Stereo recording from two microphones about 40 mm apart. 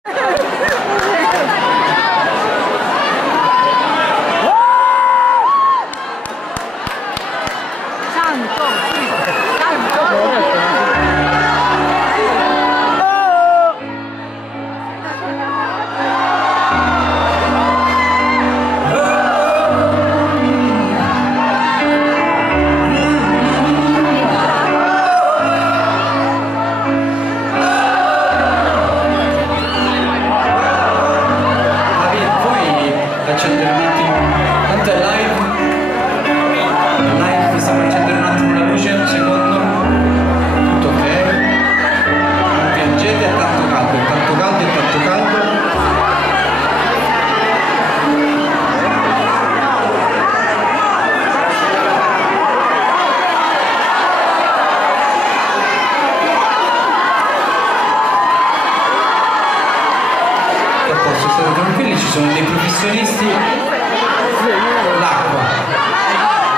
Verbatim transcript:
Tranquilli, ci sono dei professionisti. L'acqua.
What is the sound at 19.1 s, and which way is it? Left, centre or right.
Music, centre.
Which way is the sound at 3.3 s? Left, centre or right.
Centre.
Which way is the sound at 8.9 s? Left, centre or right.
Centre.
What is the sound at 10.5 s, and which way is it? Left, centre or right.
Run, left.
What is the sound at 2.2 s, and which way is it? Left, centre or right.
Chatter, centre.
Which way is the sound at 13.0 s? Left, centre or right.
Left.